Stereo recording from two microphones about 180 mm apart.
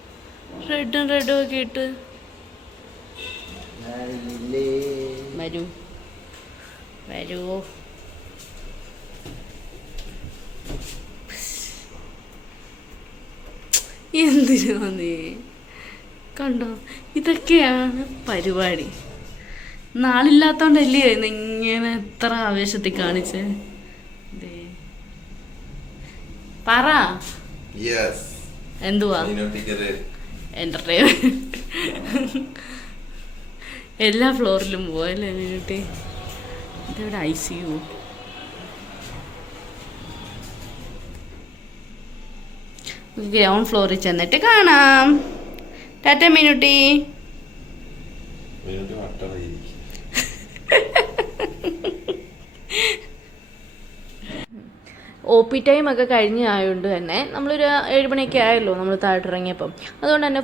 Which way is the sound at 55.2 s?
10° right (ahead or behind).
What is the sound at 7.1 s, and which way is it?
A woman's voice, centre (ahead or behind).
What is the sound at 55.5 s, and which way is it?
A woman's voice, centre (ahead or behind).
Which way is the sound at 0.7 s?
Centre (ahead or behind).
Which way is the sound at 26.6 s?
5° right (ahead or behind).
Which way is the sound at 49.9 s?
15° right (ahead or behind).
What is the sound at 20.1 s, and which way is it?
Speech, centre (ahead or behind).